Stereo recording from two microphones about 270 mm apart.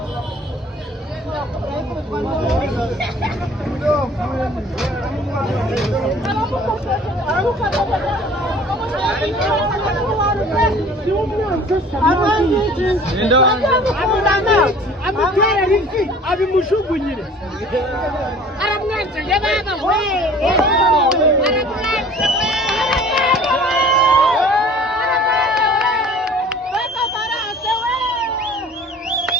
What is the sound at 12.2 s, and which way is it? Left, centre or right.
Speech, centre.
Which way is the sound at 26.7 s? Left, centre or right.
Centre.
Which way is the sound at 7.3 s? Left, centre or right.
Centre.